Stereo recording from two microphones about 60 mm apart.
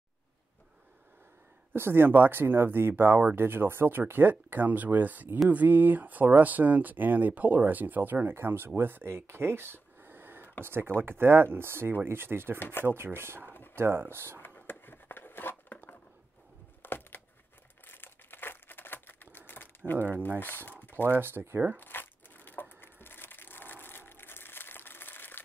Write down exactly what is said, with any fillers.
This is the unboxing of the Bauer Digital Filter Kit. It comes with U V, fluorescent, and a polarizing filter, and it comes with a case. Let's take a look at that and see what each of these different filters does. Another nice plastic here.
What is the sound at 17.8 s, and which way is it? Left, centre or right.
Crumpling, left.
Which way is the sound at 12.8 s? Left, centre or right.
Right.